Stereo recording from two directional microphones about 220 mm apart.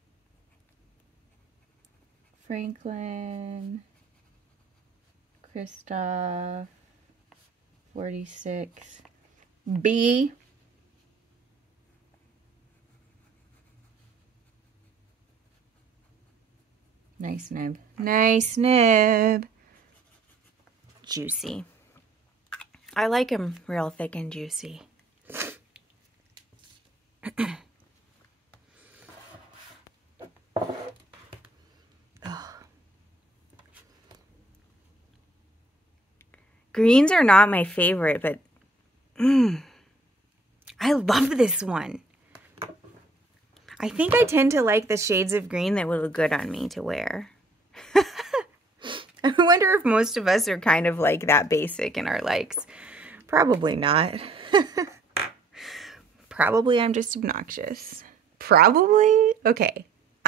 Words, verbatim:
Franklin, Kristoff, forty-six, B, nice nib, nice nib, juicy. I like them real thick and juicy. Greens are not my favorite, but mm, I love this one. I think I tend to like the shades of green that would look good on me to wear. I wonder if most of us are kind of like that basic in our likes. Probably not. Probably I'm just obnoxious. Probably? Okay.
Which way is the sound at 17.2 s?
40° right (ahead or behind).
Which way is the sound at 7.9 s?
35° right (ahead or behind).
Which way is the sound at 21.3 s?
Centre (ahead or behind).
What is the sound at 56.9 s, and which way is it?
Speech, 35° right (ahead or behind).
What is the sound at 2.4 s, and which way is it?
Speech, 35° right (ahead or behind).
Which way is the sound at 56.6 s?
20° right (ahead or behind).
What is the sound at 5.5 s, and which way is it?
Speech, 35° right (ahead or behind).